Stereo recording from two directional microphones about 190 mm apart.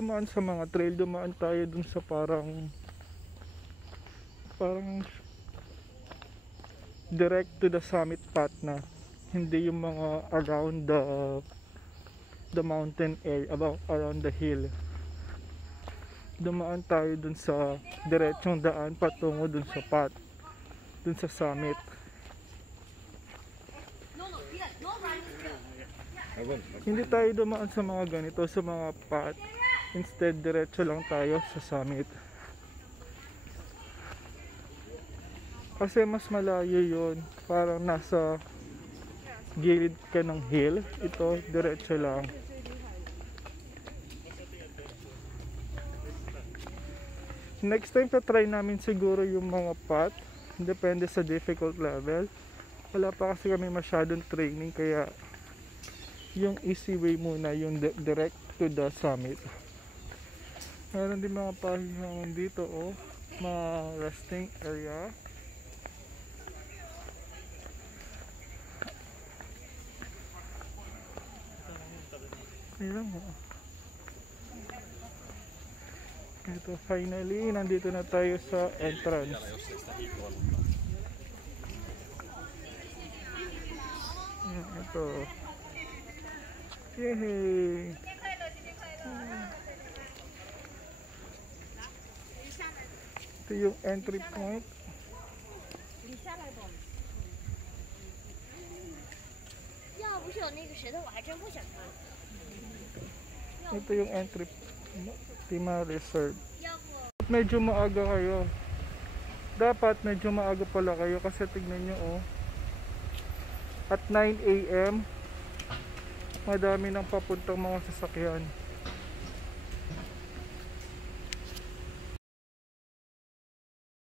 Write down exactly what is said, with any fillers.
Dumaan sa mga trail, dumaan tayo dun sa parang parang direct to the summit path na, hindi yung mga around the the mountain area, about around the hill. Dumaan tayo dun sa diretsong daan patungo dun sa path, dun sa summit. Hindi tayo dumaan sa mga ganito, sa mga path. Instead, diretso lang tayo sa summit. Kasi mas malayo yun. Parang nasa gilid ka ng hill. Ito, diretso lang. Next time, tatry namin siguro yung mga path. Depende sa difficult level. Wala pa kasi kami masyadong training, kaya yung easy way muna, yung direct to the summit. Meron din mga pahingahan dito, oh, mga resting area. Ayan, oh. Ito, finally, nandito na tayo sa entrance. Ayan, ito. Yay! Ito yung entry point. Ito yung entry Tima Reserve. Medyo maaga kayo. Dapat medyo maaga pala kayo kasi tignan nyo, oh. At nine A M madami nang papuntang mga sasakyan.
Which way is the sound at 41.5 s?
10° left (ahead or behind).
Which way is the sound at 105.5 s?
Centre (ahead or behind).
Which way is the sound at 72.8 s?
15° left (ahead or behind).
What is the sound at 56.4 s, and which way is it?
Speech, 5° left (ahead or behind).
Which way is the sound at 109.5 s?
5° left (ahead or behind).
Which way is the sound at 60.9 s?
5° left (ahead or behind).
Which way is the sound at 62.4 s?
Centre (ahead or behind).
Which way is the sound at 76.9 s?
10° left (ahead or behind).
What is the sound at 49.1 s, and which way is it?
Speech, 10° left (ahead or behind).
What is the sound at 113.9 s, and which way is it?
Speech, 15° left (ahead or behind).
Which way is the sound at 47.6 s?
10° left (ahead or behind).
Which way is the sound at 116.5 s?
5° left (ahead or behind).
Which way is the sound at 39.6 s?
20° left (ahead or behind).